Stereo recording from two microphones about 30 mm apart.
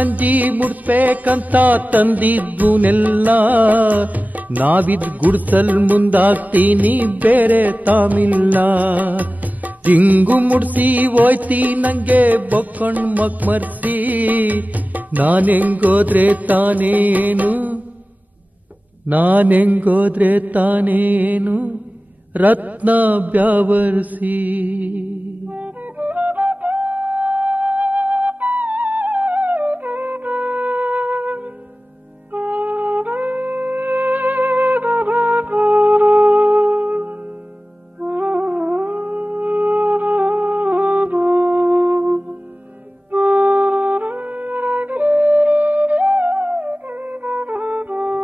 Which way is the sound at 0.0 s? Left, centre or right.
Right.